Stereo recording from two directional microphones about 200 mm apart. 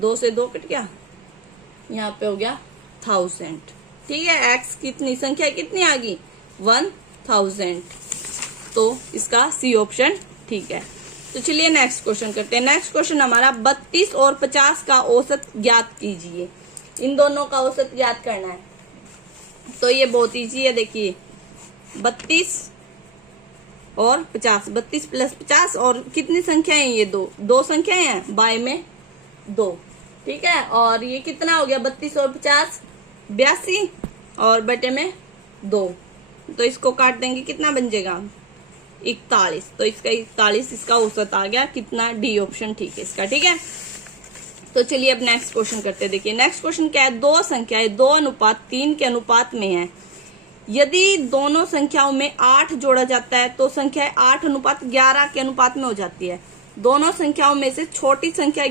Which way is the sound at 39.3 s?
35° right (ahead or behind).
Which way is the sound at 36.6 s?
40° right (ahead or behind).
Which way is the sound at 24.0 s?
35° right (ahead or behind).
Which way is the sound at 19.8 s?
35° right (ahead or behind).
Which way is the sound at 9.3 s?
40° right (ahead or behind).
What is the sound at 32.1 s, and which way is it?
Speech, 40° right (ahead or behind).